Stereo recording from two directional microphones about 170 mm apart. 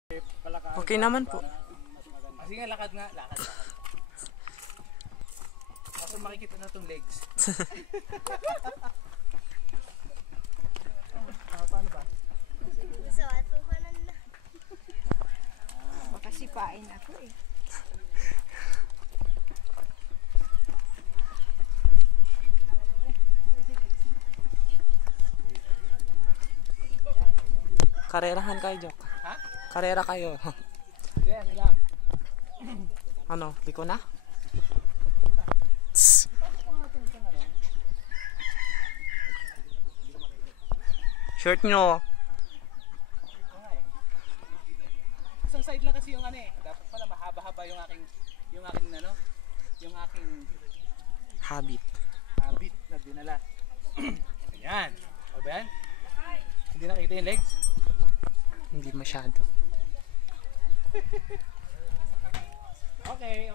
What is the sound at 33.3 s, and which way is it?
Speech, 20° left (ahead or behind).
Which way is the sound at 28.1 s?
20° left (ahead or behind).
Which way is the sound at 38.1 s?
55° right (ahead or behind).